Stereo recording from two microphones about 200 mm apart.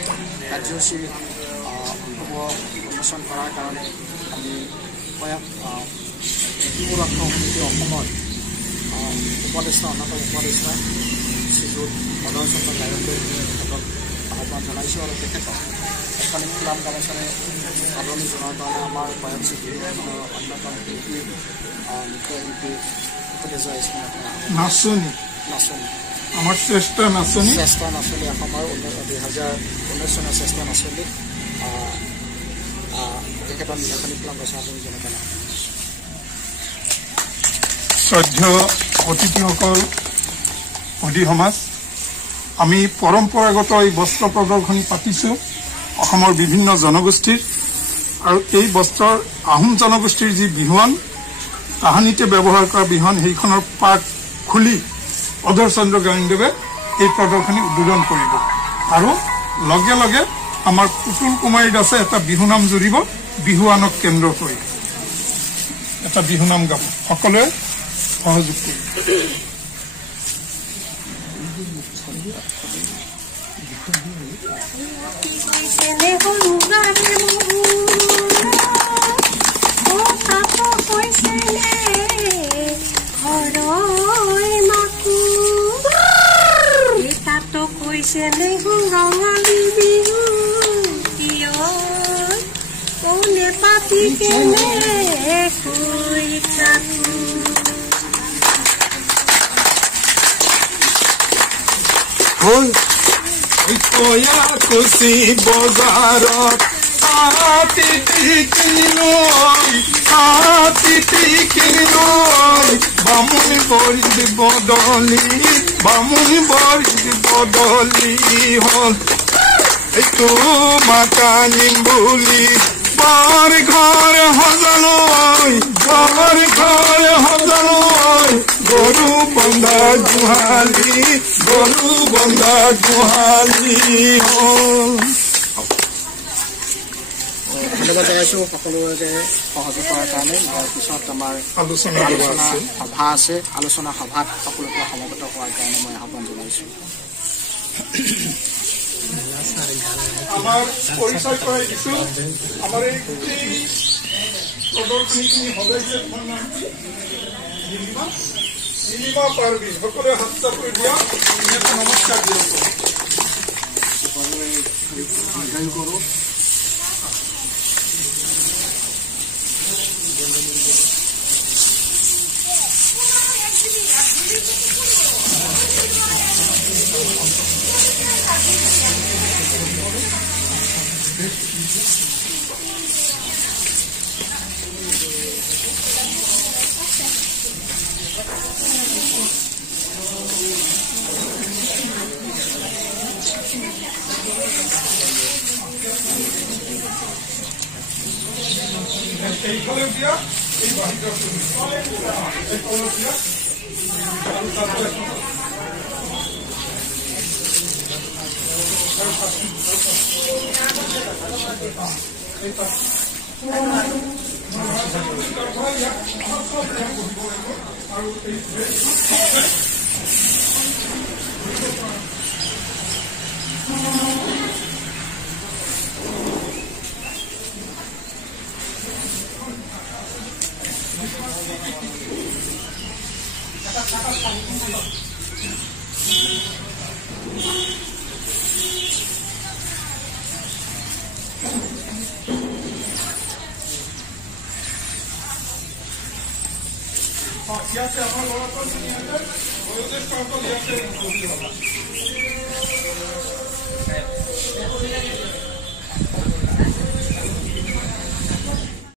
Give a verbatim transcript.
কাৰ্যসূচী উন্মোচন কৰাৰ কাৰণে আমি শিশু ৰক্ষা সমিতি অসমৰ উপদেষ্টা অন্যতম উপদেষ্টা শ্ৰীযুত মদন চন্দ্ৰ গায়কে তেখেতক আহ্বান জনাইছোঁ আৰু তেখেতক এখন ক্লাব গামোচাৰে আদৰণি জনোৱাৰ কাৰণে আমাৰ বয়স জিলাখনৰ অন্যতম শিল্পী মুখ্য শিল্পী উপদেষ্টা নাচনী নাচনী আমাৰ শ্ৰেষ্ঠ নাচনী শ্ৰেষ্ঠ নাচনী অসমৰ দুই হাজাৰ ঊনৈছ চনৰ শ্ৰেষ্ঠ নাচনী তেখেতৰ এখন ক্লাব গামোচা আদৰণি জনাই শ্ৰদ্ধেয় অতিথিসকল অধি সমাজ আমি পৰম্পৰাগত এই বস্ত্ৰ প্ৰদৰ্শনী পাতিছোঁ অসমৰ বিভিন্ন জনগোষ্ঠীৰ আৰু এই বস্ত্ৰৰ আহোম জনগোষ্ঠীৰ যি বিহুৱান কাহিনীতে ব্যৱহাৰ কৰা বিহুৱান সেইখনৰ পাক খুলি অধৰ চন্দ্ৰ গায়নদেৱে এই প্ৰদৰ্শনী উদ্বোধন কৰিব আৰু লগে লগে আমাৰ পুতুল কুমাৰী দাসে এটা বিহুনাম জুৰিব বিহুৱানক কেন্দ্ৰ কৰি এটা বিহুনাম গাব সকলোৱে সহযোগ কৰিব কয়া কুচি বজাৰত হাতী কিনিলৈ হাতী কিনিলৈ বামুণী বৰি বদলি বামুণী বৰি বদলি হল এইটো মাতানিম বুলি বাৰ ঘৰ সজালৈ বাৰ ঘৰ সজালৈ গৰু বন্ধা গোহালি গৰু বন্ধা গোহালি হল ধন্যবাদ জনাইছোঁ সকলোকে সহযোগ কৰাৰ কাৰণে ইয়াৰ পিছত আমাৰ আলোচনা আলোচনা সভা আছে আলোচনা সভাত সকলোকে সমবেত হোৱাৰ কাৰণে মই আহ্বান জনাইছোঁ আমাৰ পৰিচয় কৰাই দিছোঁ আমাৰ এই প্ৰদৰ্শনীখিনি সজাইছে নীলিমা পাৰবিন সকলোৱে হাত কৰি দিয়া নমস্কাৰ দিয়ক কৰোঁ এইফালে দিয়া এই বাহিৰত এইফালে দিয়া ইয়াতে আমাৰ ল'ৰাটো ইয়াতে বয়োজ্যেষ্ঠসকল ইয়াতে বহি হ'ব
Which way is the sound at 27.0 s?
5° right (ahead or behind).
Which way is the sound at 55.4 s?
10° right (ahead or behind).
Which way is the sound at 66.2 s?
30° left (ahead or behind).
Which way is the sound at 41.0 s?
Centre (ahead or behind).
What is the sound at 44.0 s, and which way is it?
Speech, 5° left (ahead or behind).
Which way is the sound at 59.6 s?
Centre (ahead or behind).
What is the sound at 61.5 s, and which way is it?
Speech, 5° left (ahead or behind).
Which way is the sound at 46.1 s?
15° right (ahead or behind).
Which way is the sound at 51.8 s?
10° right (ahead or behind).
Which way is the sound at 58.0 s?
20° left (ahead or behind).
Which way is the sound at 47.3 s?
15° right (ahead or behind).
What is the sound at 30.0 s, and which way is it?
Speech, centre (ahead or behind).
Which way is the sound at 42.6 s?
5° right (ahead or behind).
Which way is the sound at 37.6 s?
5° left (ahead or behind).